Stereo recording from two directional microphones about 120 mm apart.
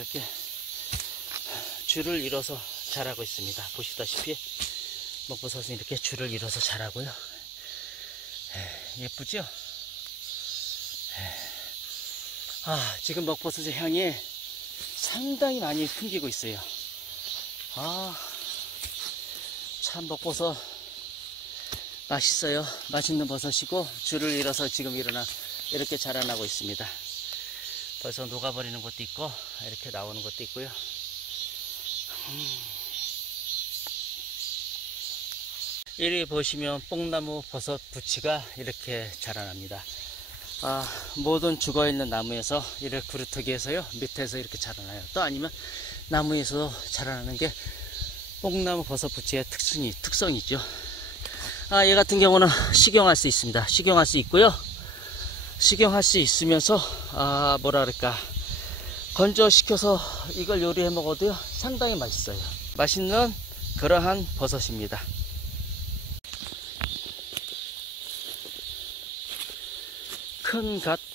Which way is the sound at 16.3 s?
25° left (ahead or behind).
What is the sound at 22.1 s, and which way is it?
Speech, 35° left (ahead or behind).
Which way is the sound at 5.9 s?
15° left (ahead or behind).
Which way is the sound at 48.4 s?
5° left (ahead or behind).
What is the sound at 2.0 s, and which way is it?
Speech, 5° left (ahead or behind).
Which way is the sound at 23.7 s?
25° left (ahead or behind).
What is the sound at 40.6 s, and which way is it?
Speech, 15° left (ahead or behind).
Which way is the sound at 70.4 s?
30° left (ahead or behind).